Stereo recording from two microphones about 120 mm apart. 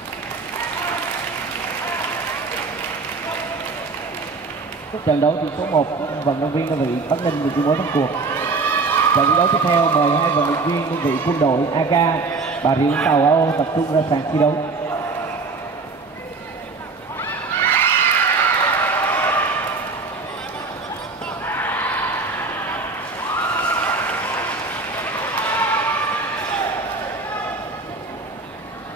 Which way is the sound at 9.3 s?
35° left (ahead or behind).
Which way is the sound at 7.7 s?
25° left (ahead or behind).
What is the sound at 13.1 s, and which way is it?
A man's voice, 30° left (ahead or behind).